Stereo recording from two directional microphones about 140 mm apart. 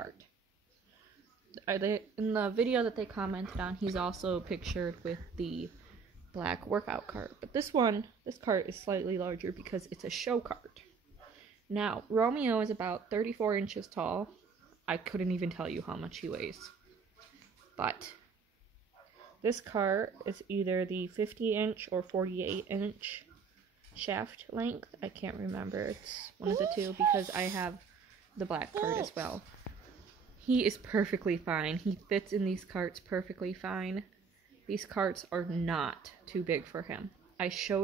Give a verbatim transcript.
Are they in the video that they commented on? He's also pictured with the black workout cart, but this one, this cart is slightly larger because it's a show cart. Now, Romeo is about thirty-four inches tall. I couldn't even tell you how much he weighs. But this cart is either the fifty inch or forty-eight inch shaft length. I can't remember. It's one of the two because I have the black cart as well. He is perfectly fine. He fits in these carts perfectly fine. These carts are not too big for him. I showed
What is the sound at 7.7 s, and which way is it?
Speech, 25° right (ahead or behind).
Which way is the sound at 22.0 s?
30° right (ahead or behind).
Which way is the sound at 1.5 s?
20° right (ahead or behind).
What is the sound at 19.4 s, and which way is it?
Speech, 20° right (ahead or behind).